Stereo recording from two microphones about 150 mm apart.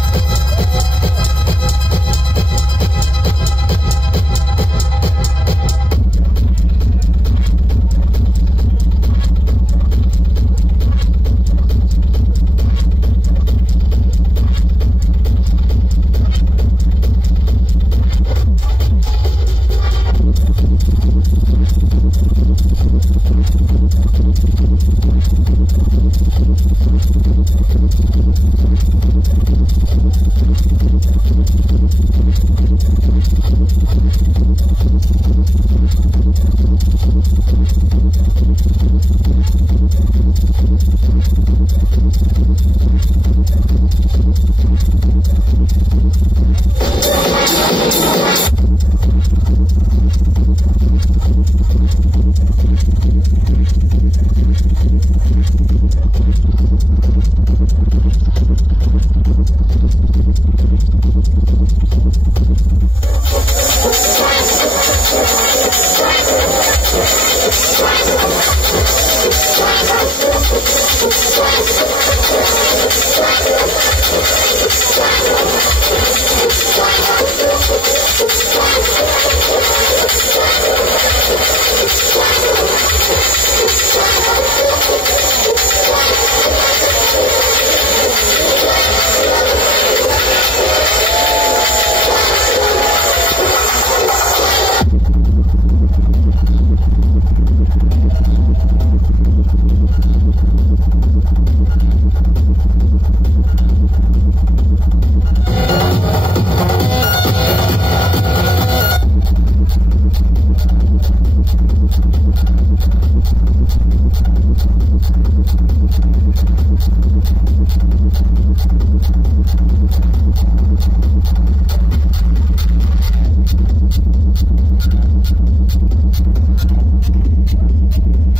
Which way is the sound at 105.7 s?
35° left (ahead or behind).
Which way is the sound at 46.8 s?
30° left (ahead or behind).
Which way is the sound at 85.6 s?
35° left (ahead or behind).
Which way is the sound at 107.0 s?
35° left (ahead or behind).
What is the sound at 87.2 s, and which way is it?
Toilet flush, 30° left (ahead or behind).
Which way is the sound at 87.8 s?
30° left (ahead or behind).